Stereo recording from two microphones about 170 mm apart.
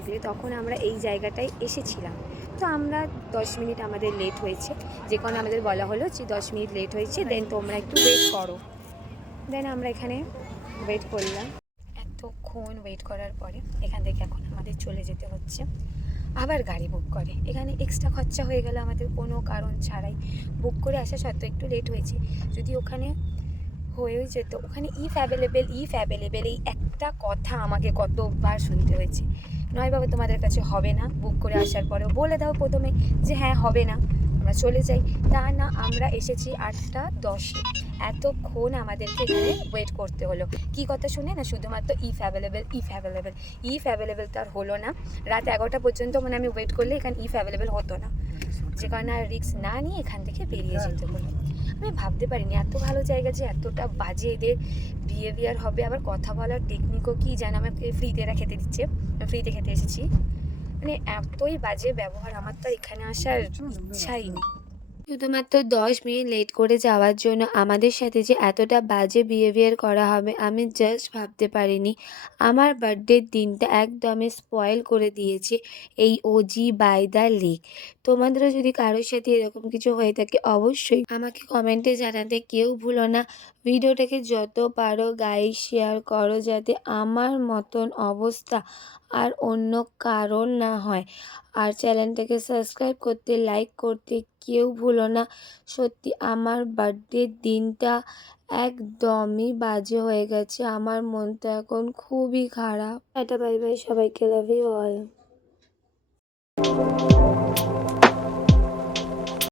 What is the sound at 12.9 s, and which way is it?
Speech, 15° right (ahead or behind).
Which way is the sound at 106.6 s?
Centre (ahead or behind).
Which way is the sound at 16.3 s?
15° right (ahead or behind).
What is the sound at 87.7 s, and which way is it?
A woman's voice, 30° left (ahead or behind).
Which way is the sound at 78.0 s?
55° left (ahead or behind).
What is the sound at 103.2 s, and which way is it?
A woman's voice, 15° left (ahead or behind).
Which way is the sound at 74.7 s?
60° left (ahead or behind).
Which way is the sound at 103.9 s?
25° right (ahead or behind).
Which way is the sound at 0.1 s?
15° right (ahead or behind).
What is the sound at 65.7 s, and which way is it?
Speech, 55° left (ahead or behind).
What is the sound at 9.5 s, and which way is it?
Speech, 10° right (ahead or behind).